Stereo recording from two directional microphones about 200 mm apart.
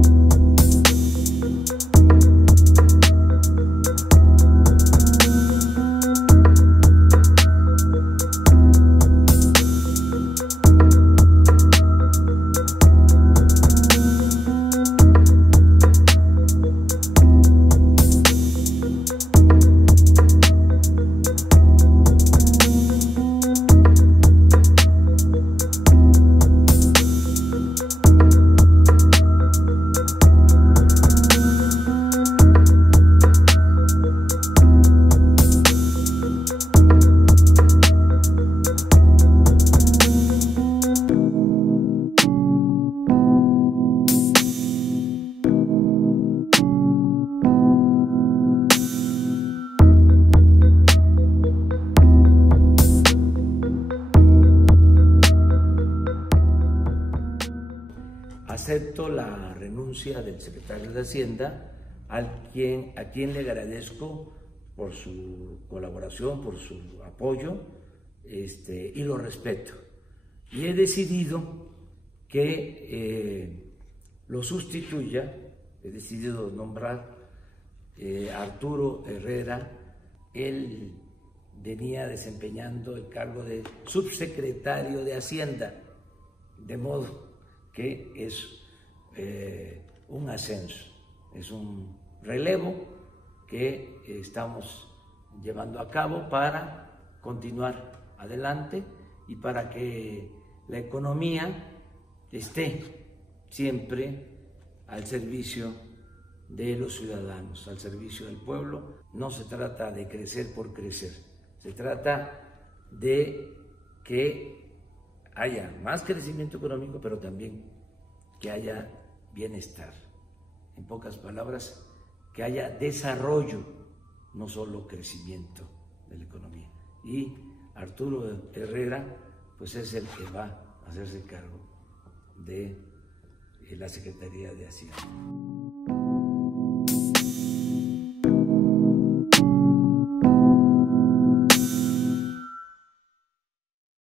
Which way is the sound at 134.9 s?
Centre (ahead or behind).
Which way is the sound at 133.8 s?
10° left (ahead or behind).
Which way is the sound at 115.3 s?
10° left (ahead or behind).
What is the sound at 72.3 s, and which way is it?
A man's voice, 10° left (ahead or behind).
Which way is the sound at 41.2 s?
Centre (ahead or behind).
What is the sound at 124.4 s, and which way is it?
A man's voice, 5° left (ahead or behind).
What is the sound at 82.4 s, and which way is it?
A man's voice, 10° left (ahead or behind).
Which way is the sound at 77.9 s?
10° left (ahead or behind).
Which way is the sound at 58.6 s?
5° left (ahead or behind).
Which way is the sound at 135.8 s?
Centre (ahead or behind).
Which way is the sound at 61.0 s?
10° left (ahead or behind).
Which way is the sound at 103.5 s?
5° left (ahead or behind).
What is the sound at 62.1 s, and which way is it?
A man's voice, 10° left (ahead or behind).